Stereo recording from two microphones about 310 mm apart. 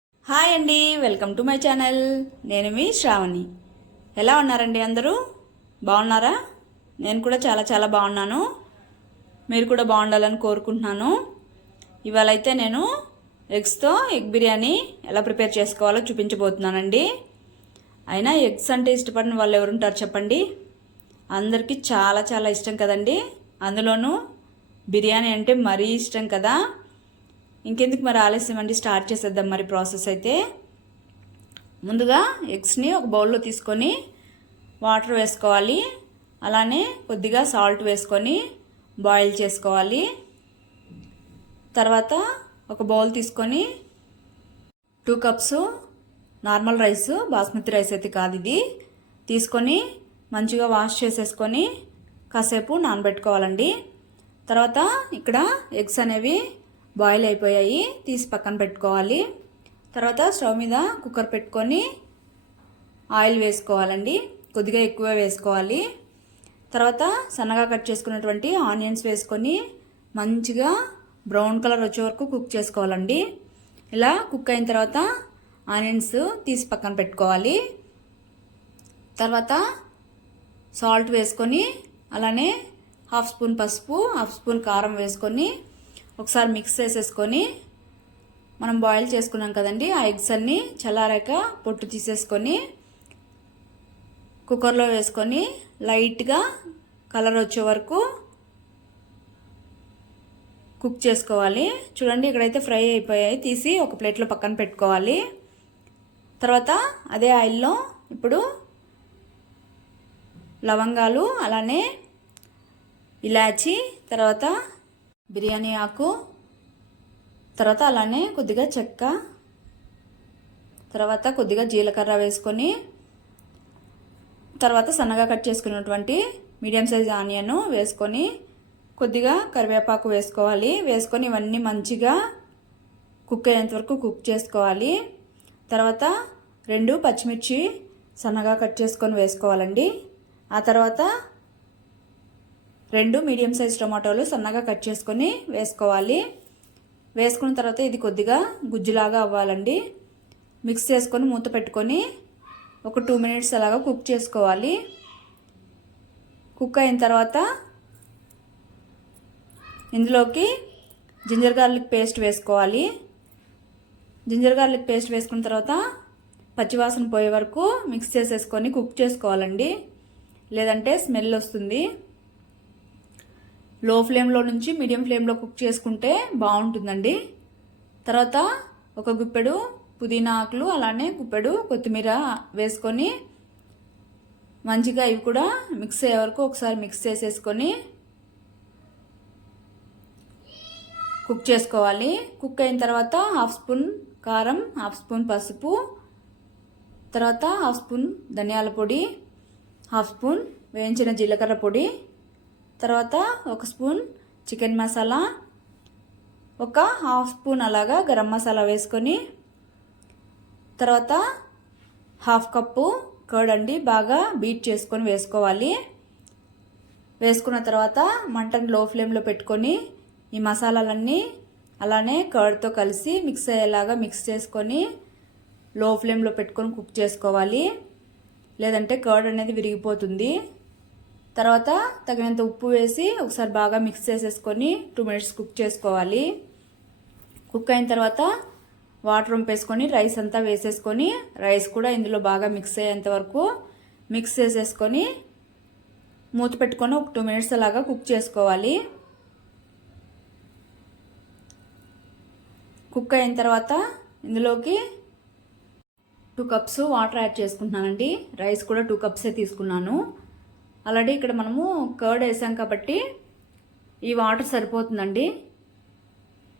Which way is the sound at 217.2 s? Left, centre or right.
Centre.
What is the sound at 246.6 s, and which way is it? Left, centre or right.
A woman's voice, centre.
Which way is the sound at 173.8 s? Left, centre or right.
Centre.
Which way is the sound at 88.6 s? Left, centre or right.
Centre.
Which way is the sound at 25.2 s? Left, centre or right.
Right.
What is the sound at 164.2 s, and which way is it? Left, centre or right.
Speech, centre.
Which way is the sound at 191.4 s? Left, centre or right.
Centre.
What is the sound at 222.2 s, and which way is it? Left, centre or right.
A woman's voice, centre.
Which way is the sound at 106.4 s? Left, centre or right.
Centre.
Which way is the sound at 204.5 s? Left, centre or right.
Centre.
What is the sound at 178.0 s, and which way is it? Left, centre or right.
A woman's voice, centre.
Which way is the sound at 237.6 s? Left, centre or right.
Centre.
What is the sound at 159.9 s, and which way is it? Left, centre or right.
A woman's voice, centre.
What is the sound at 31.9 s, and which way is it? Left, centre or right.
A woman's voice, centre.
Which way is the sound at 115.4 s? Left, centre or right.
Centre.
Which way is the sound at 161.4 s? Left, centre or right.
Centre.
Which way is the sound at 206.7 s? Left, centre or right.
Centre.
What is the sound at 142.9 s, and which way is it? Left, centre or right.
Speech, centre.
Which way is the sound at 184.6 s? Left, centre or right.
Centre.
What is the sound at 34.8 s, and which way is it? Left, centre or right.
A woman's voice, centre.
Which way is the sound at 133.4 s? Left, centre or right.
Centre.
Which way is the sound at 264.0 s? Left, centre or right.
Centre.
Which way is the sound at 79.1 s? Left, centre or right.
Centre.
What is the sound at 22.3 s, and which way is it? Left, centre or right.
A woman's voice, centre.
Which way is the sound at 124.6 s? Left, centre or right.
Centre.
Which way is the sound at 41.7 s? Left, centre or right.
Centre.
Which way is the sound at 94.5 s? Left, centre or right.
Centre.